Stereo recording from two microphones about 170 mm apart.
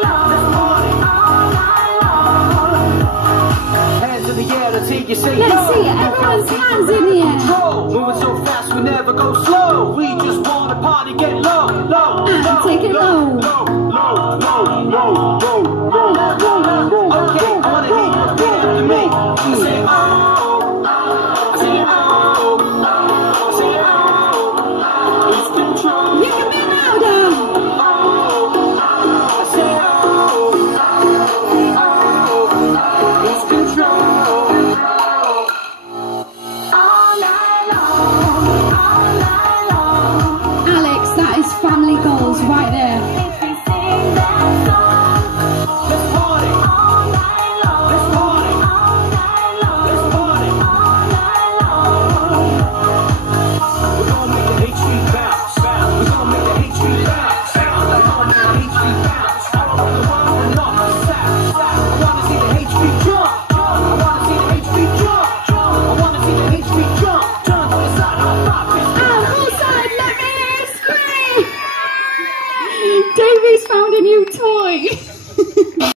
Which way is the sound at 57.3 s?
55° right (ahead or behind).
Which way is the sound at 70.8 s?
50° right (ahead or behind).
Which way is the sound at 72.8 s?
50° right (ahead or behind).